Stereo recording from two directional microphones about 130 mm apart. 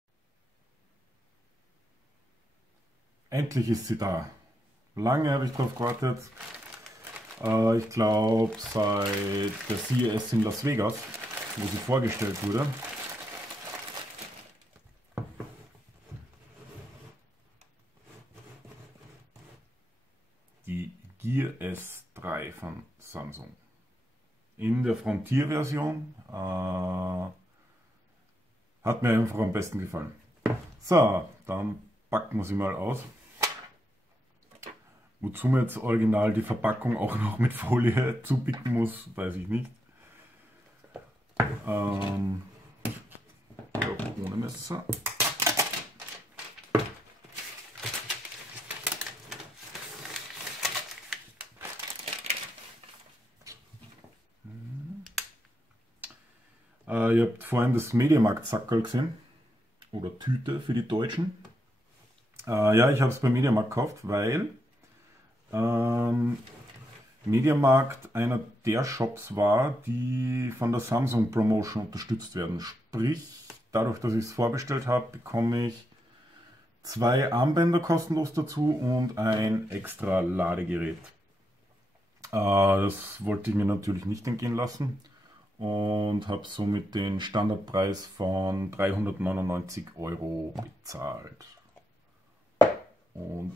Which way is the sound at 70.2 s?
20° right (ahead or behind).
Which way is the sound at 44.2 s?
25° right (ahead or behind).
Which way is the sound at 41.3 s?
20° right (ahead or behind).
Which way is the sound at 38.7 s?
15° right (ahead or behind).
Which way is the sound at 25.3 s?
20° right (ahead or behind).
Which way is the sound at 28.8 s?
20° right (ahead or behind).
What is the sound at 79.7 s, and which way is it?
Speech, 15° right (ahead or behind).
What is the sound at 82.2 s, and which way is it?
Speech, 25° right (ahead or behind).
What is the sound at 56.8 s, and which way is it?
Speech, 15° right (ahead or behind).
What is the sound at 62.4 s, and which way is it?
Speech, 20° right (ahead or behind).